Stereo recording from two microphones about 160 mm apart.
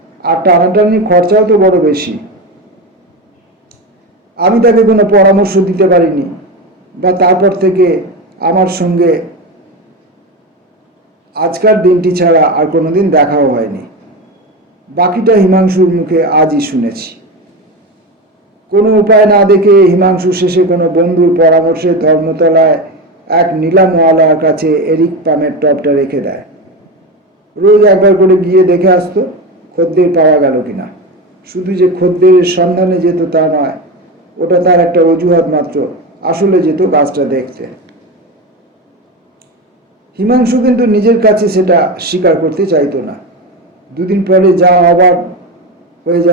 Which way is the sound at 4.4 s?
75° right (ahead or behind).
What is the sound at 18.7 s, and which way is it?
A man's voice, 85° right.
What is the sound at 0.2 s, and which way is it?
A man's voice, 75° right (ahead or behind).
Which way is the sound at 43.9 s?
75° right (ahead or behind).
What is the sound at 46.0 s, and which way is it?
A man's voice, 75° right (ahead or behind).